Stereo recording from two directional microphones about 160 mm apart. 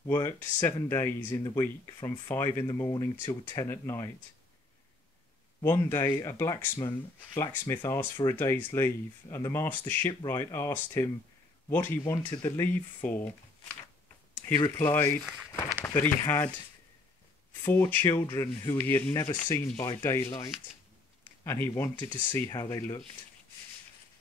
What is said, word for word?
worked seven days in the week from five in the morning till ten at night. One day a blacksmith, blacksmith asked for a day's leave, and the master shipwright asked him what he wanted the leave for. He replied that he had four children who he had never seen by daylight, and he wanted to see how they looked.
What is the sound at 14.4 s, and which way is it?
Speech, 15° left (ahead or behind).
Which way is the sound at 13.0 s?
10° left (ahead or behind).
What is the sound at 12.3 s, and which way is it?
Speech, 20° left (ahead or behind).